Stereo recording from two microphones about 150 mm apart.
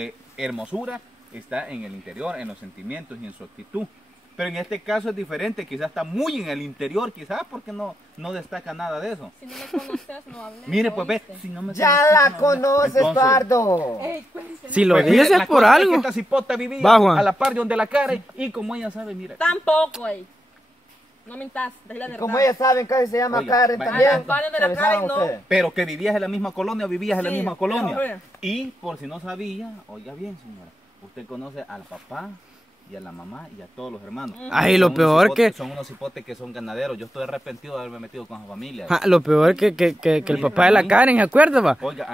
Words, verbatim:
hermosura está en el interior, en los sentimientos y en su actitud. Pero en este caso es diferente, quizás está muy en el interior, quizás porque no, no destaca nada de eso. Si no me conoces, no hables. Mire, pues ve, si no me ya conoces, la no conoces, entonces, Pardo. Ey, si lo pues dices es por algo. Es que esta cipota vivía Bajo. a la par de donde la cara y, y como ella sabe, mira. Tampoco, ey. No mintas, déjala de Como ella sabe, casi se llama Oiga, Karen también. A la par de la cara y no. Pero que vivías en la misma colonia o vivías en sí, la misma colonia. Y por si no sabía, oiga bien, señora, usted conoce al papá y a la mamá y a todos los hermanos. Ay, lo peor cipotes, que... Son unos cipotes que son ganaderos. Yo estoy arrepentido de haberme metido con su familia. Ah, lo peor que, que, que, que el papá de la Karen, ¿se acuerda, va? Oiga,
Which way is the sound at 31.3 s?
Centre (ahead or behind).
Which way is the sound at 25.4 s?
Centre (ahead or behind).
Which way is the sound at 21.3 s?
10° left (ahead or behind).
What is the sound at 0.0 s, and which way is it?
Speech, 5° right (ahead or behind).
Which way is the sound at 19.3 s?
10° left (ahead or behind).